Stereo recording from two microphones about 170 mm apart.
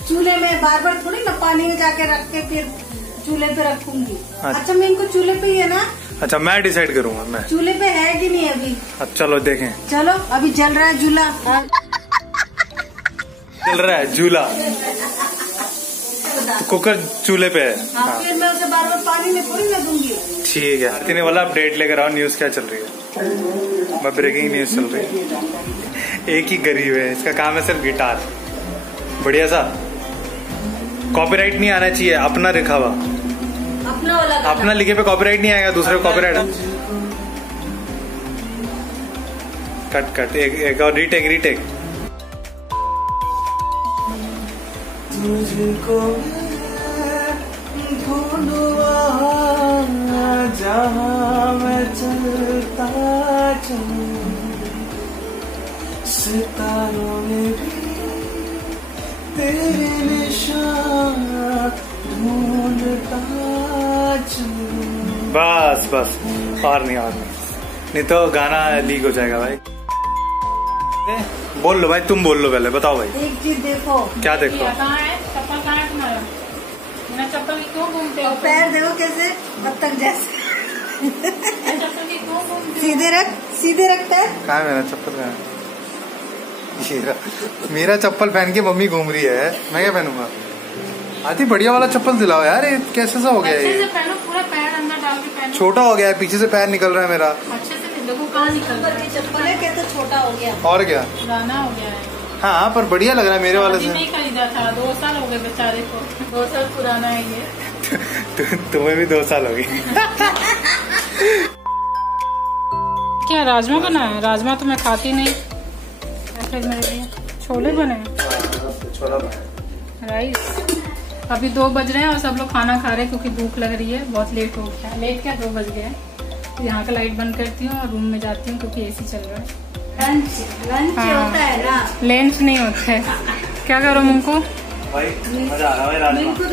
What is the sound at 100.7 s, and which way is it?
Speech, centre (ahead or behind).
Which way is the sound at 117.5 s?
5° right (ahead or behind).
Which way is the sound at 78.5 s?
80° left.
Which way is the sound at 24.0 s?
10° left (ahead or behind).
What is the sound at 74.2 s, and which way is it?
A man's voice, 5° left (ahead or behind).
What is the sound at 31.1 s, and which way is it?
A man's voice, 5° left (ahead or behind).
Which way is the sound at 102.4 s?
Centre (ahead or behind).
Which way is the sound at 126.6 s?
20° left (ahead or behind).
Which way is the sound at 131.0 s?
5° left (ahead or behind).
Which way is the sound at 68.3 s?
Centre (ahead or behind).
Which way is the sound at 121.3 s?
10° left (ahead or behind).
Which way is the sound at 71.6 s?
20° left (ahead or behind).